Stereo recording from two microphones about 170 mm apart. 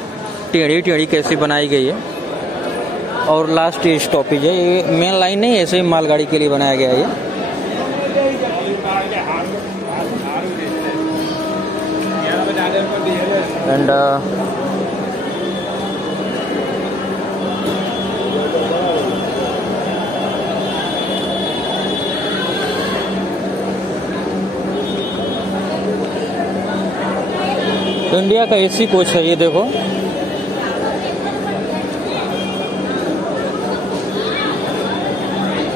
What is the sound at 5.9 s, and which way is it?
A man's voice, 25° right (ahead or behind).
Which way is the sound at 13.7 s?
15° right (ahead or behind).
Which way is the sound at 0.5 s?
10° right (ahead or behind).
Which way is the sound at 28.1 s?
25° right (ahead or behind).